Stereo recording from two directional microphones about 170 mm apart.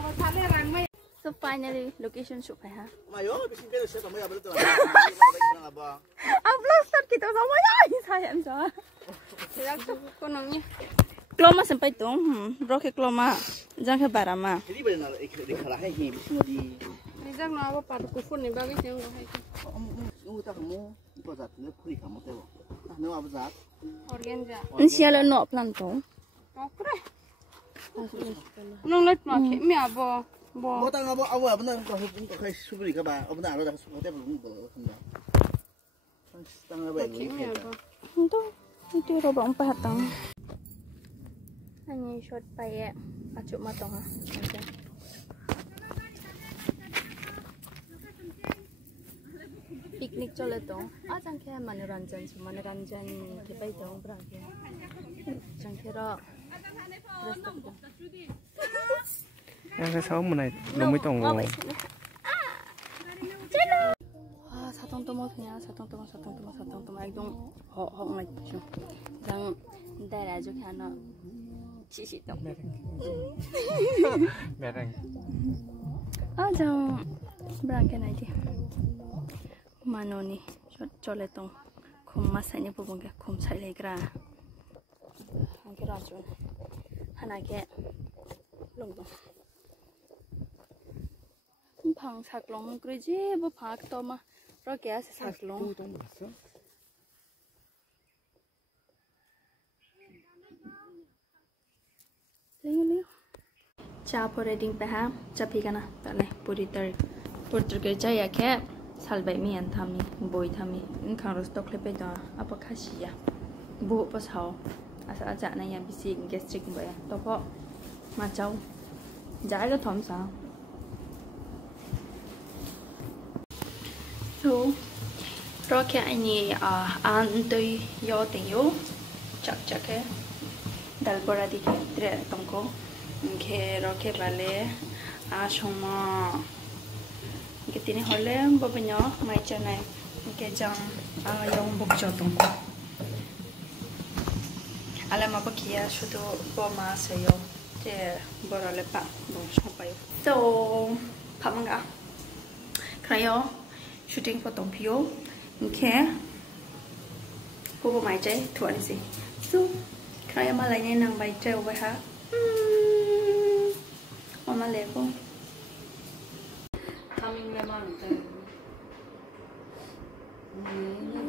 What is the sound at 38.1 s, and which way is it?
Speech, 35° left (ahead or behind).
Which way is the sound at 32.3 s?
80° right.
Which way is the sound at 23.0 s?
20° right (ahead or behind).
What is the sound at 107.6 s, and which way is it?
A woman's voice, centre (ahead or behind).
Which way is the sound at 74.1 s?
Centre (ahead or behind).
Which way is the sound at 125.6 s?
Centre (ahead or behind).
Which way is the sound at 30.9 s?
40° right (ahead or behind).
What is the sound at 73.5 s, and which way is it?
A woman's voice, 25° right (ahead or behind).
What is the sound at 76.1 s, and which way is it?
Speech, 15° right (ahead or behind).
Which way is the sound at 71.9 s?
15° right (ahead or behind).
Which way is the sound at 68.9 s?
30° right (ahead or behind).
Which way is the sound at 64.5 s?
10° right (ahead or behind).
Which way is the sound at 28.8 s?
Centre (ahead or behind).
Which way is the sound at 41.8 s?
5° right (ahead or behind).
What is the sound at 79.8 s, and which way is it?
Speech, 5° right (ahead or behind).